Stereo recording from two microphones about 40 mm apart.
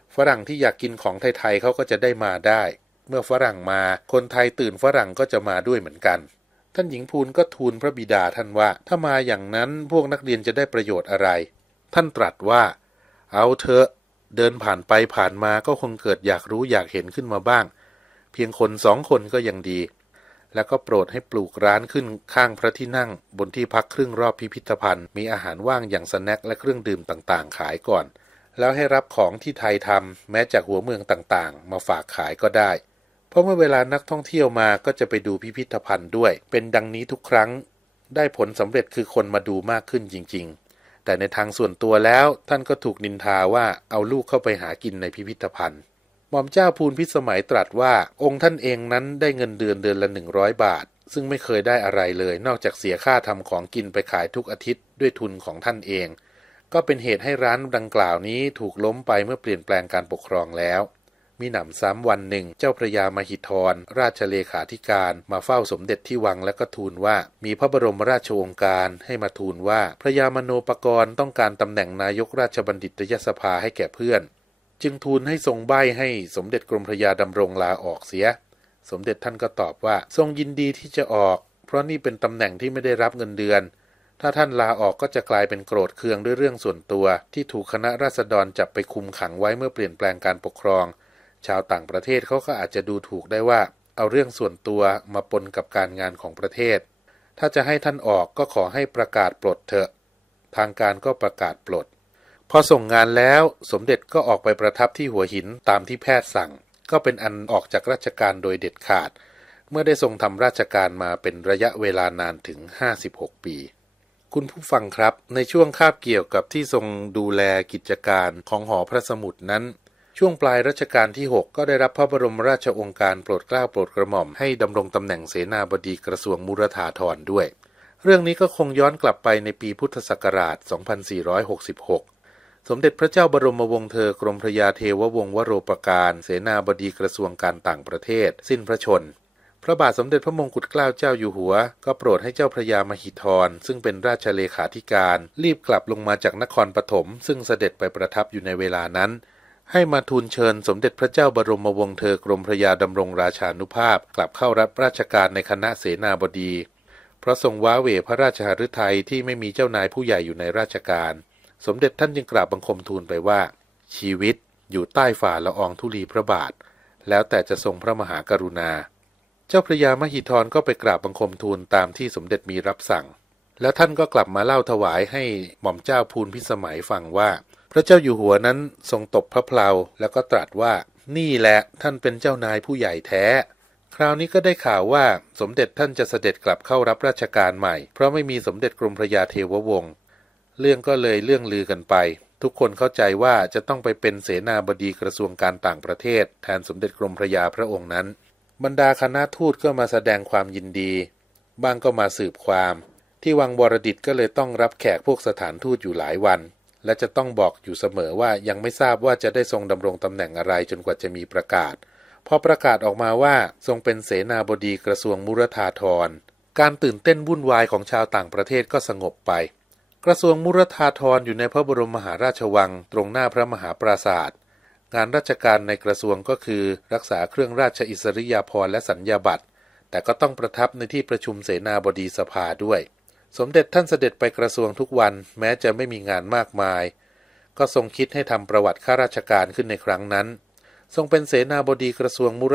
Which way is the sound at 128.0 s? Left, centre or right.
Centre.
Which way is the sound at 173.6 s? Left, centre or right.
Centre.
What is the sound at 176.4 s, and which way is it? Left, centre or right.
Speech, centre.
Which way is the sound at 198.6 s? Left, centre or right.
Centre.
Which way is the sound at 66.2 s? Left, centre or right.
Centre.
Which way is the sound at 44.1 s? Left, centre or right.
Centre.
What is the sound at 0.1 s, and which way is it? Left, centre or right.
Speech, centre.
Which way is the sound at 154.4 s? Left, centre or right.
Right.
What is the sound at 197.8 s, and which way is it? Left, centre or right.
Speech, centre.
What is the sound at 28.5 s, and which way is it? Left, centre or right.
Speech, centre.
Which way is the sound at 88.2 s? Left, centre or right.
Centre.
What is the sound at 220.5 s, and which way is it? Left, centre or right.
Speech, centre.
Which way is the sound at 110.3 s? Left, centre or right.
Centre.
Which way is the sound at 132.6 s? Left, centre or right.
Centre.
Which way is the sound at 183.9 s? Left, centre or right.
Right.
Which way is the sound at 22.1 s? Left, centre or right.
Centre.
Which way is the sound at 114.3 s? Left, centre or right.
Centre.